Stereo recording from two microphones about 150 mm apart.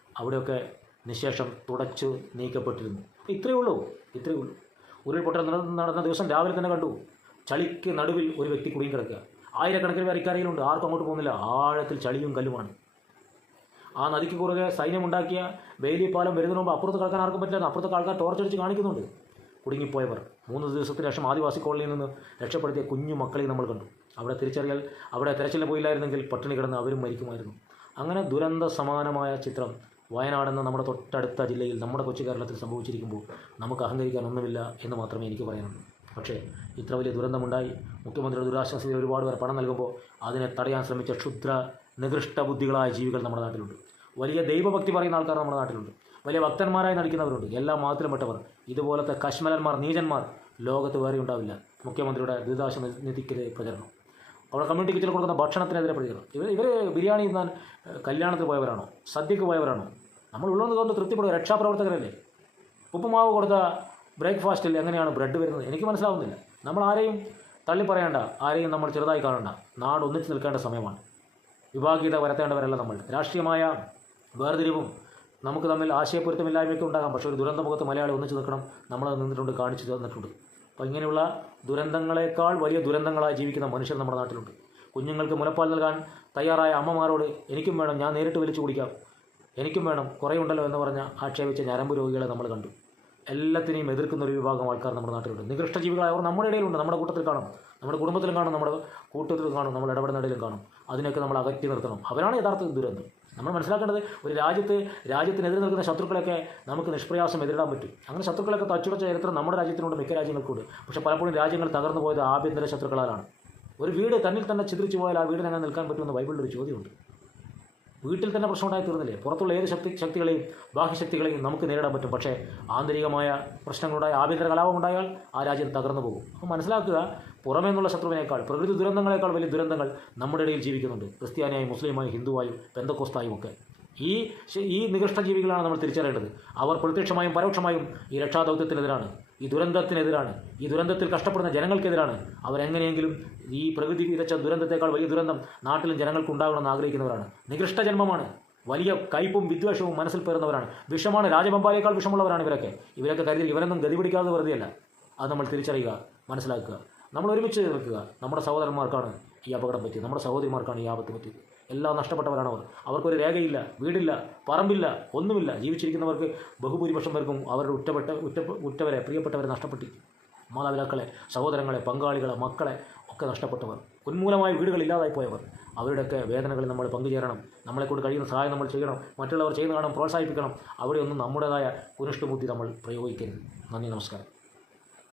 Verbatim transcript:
അവിടെയൊക്കെ നിശേഷം തുടച്ചു നീക്കപ്പെട്ടിരുന്നു. ഇത്രയേ ഉള്ളൂ ഇത്രയേ ഉള്ളൂ ഉരുൾപൊട്ടൽ നടന്ന ദിവസം രാവിലെ തന്നെ കണ്ടു, ചളിക്ക് നടുവിൽ ഒരു വ്യക്തി കുടുങ്ങി കിടക്കുക. ആയിരക്കണക്കിന് പേർ ഇക്കരയിലുണ്ട്, ആർക്കും അങ്ങോട്ട് പോകുന്നില്ല. ആഴത്തിൽ ചളിയും കല്ലുമാണ്. ആ നദിക്ക് കുറുകെ സൈന്യമുണ്ടാക്കിയ വേലിപ്പാലം വരുന്നതിന് മുമ്പ് അപ്പുറത്ത് കിടക്കാൻ ആർക്കും പറ്റില്ല. അപ്പുറത്തെ ആൾക്കാർ ടോർച്ചടിച്ച് കാണിക്കുന്നുണ്ട്. കുടുങ്ങിപ്പോയവർ മൂന്ന് ദിവസത്തിന് ശേഷം ആദിവാസി കോളനിയിൽ നിന്ന് രക്ഷപ്പെടുത്തിയ കുഞ്ഞു മക്കളെയും നമ്മൾ കണ്ടു. അവിടെ തിരിച്ചറിയാൽ അവിടെ തെരച്ചിലിന് പോയില്ലായിരുന്നെങ്കിൽ പട്ടിണി കിടന്ന് അവരും മരിക്കുമായിരുന്നു. അങ്ങനെ ദുരന്ത സമാനമായ ചിത്രം വയനാടെന്ന നമ്മുടെ തൊട്ടടുത്ത ജില്ലയിൽ നമ്മുടെ കൊച്ചു കേരളത്തിൽ സംഭവിച്ചിരിക്കുമ്പോൾ നമുക്ക് അഹങ്കരിക്കാൻ ഒന്നുമില്ല എന്ന് മാത്രമേ എനിക്ക് പറയാനുള്ളൂ. പക്ഷേ ഇത്ര വലിയ ദുരന്തമുണ്ടായി മുഖ്യമന്ത്രിയുടെ ദുരിതാശ്വാസത്തിൽ ഒരുപാട് പേർ പണം നൽകുമ്പോൾ അതിനെ തടയാൻ ശ്രമിച്ച ക്ഷുദ്ര നികൃഷ്ട ബുദ്ധികളായ ജീവികൾ നമ്മുടെ നാട്ടിലുണ്ട്. വലിയ ദൈവഭക്തി പറയുന്ന ആൾക്കാർ നമ്മുടെ നാട്ടിലുണ്ട്. വലിയ ഭക്തന്മാരായി നടിക്കുന്നവരുണ്ട്. എല്ലാ മതത്തിലും പെട്ടവർ. ഇതുപോലത്തെ കശ്മലന്മാർ, നീചന്മാർ ലോകത്ത് വേറെ ഉണ്ടാവില്ല. മുഖ്യമന്ത്രിയുടെ ദുരിതാശ്വാസ നിധിക്കെതിരെ പ്രചരണം, അവിടെ കമ്മ്യൂണിറ്റി കിച്ചണിൽ കൊടുക്കുന്ന ഭക്ഷണത്തിനെതിരെ പ്രചരണം. ഇവർ ഇവർ ബിരിയാണി തിന്നാൻ കല്യാണത്തിന് പോയവരാണോ, സദ്യക്ക് പോയവരാണോ? നമ്മൾ ഉള്ളത് കൊണ്ട് തൃപ്തിപ്പെടുക രക്ഷാപ്രവർത്തകരല്ലേ? ഉപ്പുമാവ് കൊടുത്ത ബ്രേക്ക്ഫാസ്റ്റിൽ എങ്ങനെയാണ് ബ്രെഡ് വരുന്നത്? എനിക്ക് മനസ്സിലാവുന്നില്ല. നമ്മൾ ആരെയും തള്ളി പറയേണ്ട, ആരെയും നമ്മൾ ചെറുതായി കാണേണ്ട. നാട് ഒന്നിച്ച് നിൽക്കേണ്ട സമയമാണ്. വിഭാഗീയത വരുത്തേണ്ടവരല്ല നമ്മൾ. രാഷ്ട്രീയമായ വേർതിരിവും നമുക്ക് തമ്മിൽ ആശയപ്പൊരുത്തമില്ലായ്മയൊക്കെ ഉണ്ടാകാം. പക്ഷേ ഒരു ദുരന്തമുഖത്ത് മലയാളി ഒന്നിച്ച് നിൽക്കണം. നമ്മളത് നിന്നിട്ടുണ്ട്, കാണിച്ചു തന്നിട്ടുണ്ട്. അപ്പോൾ ഇങ്ങനെയുള്ള ദുരന്തങ്ങളെക്കാൾ വലിയ ദുരന്തങ്ങളായി ജീവിക്കുന്ന മനുഷ്യർ നമ്മുടെ നാട്ടിലുണ്ട്. കുഞ്ഞുങ്ങൾക്ക് മുലപ്പാൽ നൽകാൻ തയ്യാറായ അമ്മമാരോട് എനിക്കും വേണം, ഞാൻ നേരിട്ട് വലിച്ചു കുടിക്കാം, എനിക്കും വേണം, കുറേ ഉണ്ടല്ലോ എന്ന് പറഞ്ഞ ആക്ഷേപിച്ച ഞരമ്പ് രോഗികളെ നമ്മൾ കണ്ടു. എല്ലാത്തിനെയും എതിർക്കുന്ന ഒരു വിഭാഗം ആൾക്കാർ നമ്മുടെ നാട്ടിലുണ്ട്. നികൃഷ്ടജീവികളായ അവർ നമ്മുടെ ഇടയിലുണ്ട്. നമ്മുടെ കൂട്ടത്തിൽ കാണും, നമ്മുടെ കുടുംബത്തിലും കാണും, നമ്മുടെ കൂട്ടത്തിലും കാണും, നമ്മൾ ഇടപെടുന്നിടയിലും കാണും. അതിനൊക്കെ നമ്മൾ അകറ്റി നിർത്തണം. അവരാണ് യഥാർത്ഥ ദുരന്തം. നമ്മൾ മനസ്സിലാക്കേണ്ടത് ഒരു രാജ്യത്ത് രാജ്യത്തിനെതിരെ നിൽക്കുന്ന ശത്രുക്കളൊക്കെ നമുക്ക് നിഷ്പ്രയാസം എതിരിടാൻ പറ്റും. അങ്ങനെ ശത്രുക്കളൊക്കെ തച്ചുടച്ച ചരിത്രം നമ്മുടെ രാജ്യത്തിനുണ്ട്, മിക്ക രാജ്യങ്ങൾക്കുണ്ട്. പക്ഷേ പലപ്പോഴും രാജ്യങ്ങൾ തകർന്നു പോയത് ആഭ്യന്തര ശത്രുക്കളാലാണ്. ഒരു വീട് തന്നിൽ തന്നെ ചിത്രിച്ചു പോയാൽ ആ വീടിന് അങ്ങനെ നിൽക്കാൻ പറ്റുമെന്ന് ബൈബിളിൽ ഒരു ചോദ്യമുണ്ട്. വീട്ടിൽ തന്നെ പ്രശ്നം ഉണ്ടായി തീർന്നില്ലേ? പുറത്തുള്ള ഏത് ശക്തി ശക്തികളെയും ബാഹ്യശക്തികളെയും നമുക്ക് നേരിടാൻ പറ്റും. പക്ഷേ ആന്തരികമായ പ്രശ്നങ്ങളുണ്ടായ ആഭ്യന്തര കലാപം ഉണ്ടായാൽ ആ രാജ്യം തകർന്നു പോകും. അപ്പോൾ മനസ്സിലാക്കുക, പുറമേ നിന്നുള്ള ശത്രുവിനേക്കാൾ, പ്രകൃതി ദുരന്തങ്ങളെക്കാൾ വലിയ ദുരന്തങ്ങൾ നമ്മുടെ ഇടയിൽ ജീവിക്കുന്നുണ്ട്. ക്രിസ്ത്യാനിയായും മുസ്ലിമായും ഹിന്ദുവായും പെന്തക്കോസ്തായും ഒക്കെ. ഈ ഈ നികൃഷ്ടജീവികളാണ് നമ്മൾ തിരിച്ചറിയേണ്ടത്. അവർ പ്രത്യക്ഷമായും പരോക്ഷമായും ഈ രക്ഷാദൗത്യത്തിനെതിരാണ്, ഈ ദുരന്തത്തിനെതിരാണ്, ഈ ദുരന്തത്തിൽ കഷ്ടപ്പെടുന്ന ജനങ്ങൾക്കെതിരാണ്. അവരെങ്ങനെയെങ്കിലും ഈ പ്രകൃതി വിതച്ച ദുരന്തത്തെക്കാൾ വലിയ ദുരന്തം നാട്ടിലും ജനങ്ങൾക്ക് ഉണ്ടാകണമെന്ന് ആഗ്രഹിക്കുന്നവരാണ്. നികൃഷ്ട ജന്മമാണ്. വലിയ കയ്പും വിദ്വേഷവും മനസ്സിൽ പേറുന്നവരാണ്. വിഷമാണ്. രാജബമ്പാലേക്കാൾ വിഷമുള്ളവരാണ് ഇവരൊക്കെ. ഇവരൊക്കെ കരുതി ഇവരൊന്നും ഗതി പിടിക്കാതെ വെറുതെയല്ല. അത് നമ്മൾ തിരിച്ചറിയുക, മനസ്സിലാക്കുക. നമ്മൾ ഒരുമിച്ച് നിൽക്കുക. നമ്മുടെ സഹോദരന്മാർക്കാണ് ഈ അപകടം പറ്റിയത്, നമ്മുടെ സഹോദരിമാർക്കാണ് ഈ ആപത്ത് പറ്റിയത്. എല്ലാം നഷ്ടപ്പെട്ടവരാണ് അവർ. അവർക്കൊരു രേഖയില്ല, വീടില്ല, പറമ്പില്ല, ഒന്നുമില്ല. ജീവിച്ചിരിക്കുന്നവർക്ക് ബഹുഭൂരിപക്ഷം പേർക്കും അവരുടെ ഉറ്റപ്പെട്ട ഉറ്റ ഉറ്റവരെ പ്രിയപ്പെട്ടവരെ നഷ്ടപ്പെട്ടിരിക്കും. മാതാപിതാക്കളെ, സഹോദരങ്ങളെ, പങ്കാളികളെ, മക്കളെ ഒക്കെ നഷ്ടപ്പെട്ടവർ, ഉന്മൂലമായ വീടുകളില്ലാതായി പോയവർ. അവരുടെയൊക്കെ വേദനകളിൽ നമ്മൾ പങ്കുചേരണം. നമ്മളെക്കൊണ്ട് കഴിയുന്ന സഹായം നമ്മൾ ചെയ്യണം. മറ്റുള്ളവർ ചെയ്യുന്ന കാണാൻ പ്രോത്സാഹിപ്പിക്കണം. അവിടെയൊന്നും നമ്മുടേതായ കുനിഷ്ഠബുദ്ധി നമ്മൾ പ്രയോഗിക്കരുത്. നന്ദി, നമസ്കാരം.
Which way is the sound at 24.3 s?
5° right (ahead or behind).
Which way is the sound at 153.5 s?
15° right (ahead or behind).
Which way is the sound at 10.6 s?
10° right (ahead or behind).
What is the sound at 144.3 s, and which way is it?
Speech, 10° right (ahead or behind).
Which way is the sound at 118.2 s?
5° right (ahead or behind).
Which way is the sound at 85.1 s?
35° right (ahead or behind).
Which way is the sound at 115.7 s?
5° right (ahead or behind).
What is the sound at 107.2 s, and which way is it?
A man's voice, 5° right (ahead or behind).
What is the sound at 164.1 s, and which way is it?
Speech, 5° right (ahead or behind).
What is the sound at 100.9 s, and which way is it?
A man's voice, 10° right (ahead or behind).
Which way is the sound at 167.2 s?
5° right (ahead or behind).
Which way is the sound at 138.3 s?
10° right (ahead or behind).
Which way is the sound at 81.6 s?
10° right (ahead or behind).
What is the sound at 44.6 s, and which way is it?
A man's voice, 10° right (ahead or behind).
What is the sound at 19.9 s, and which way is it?
A man's voice, 5° right (ahead or behind).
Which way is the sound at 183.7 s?
Centre (ahead or behind).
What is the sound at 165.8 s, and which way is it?
A man's voice, 30° right (ahead or behind).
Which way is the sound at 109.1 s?
5° right (ahead or behind).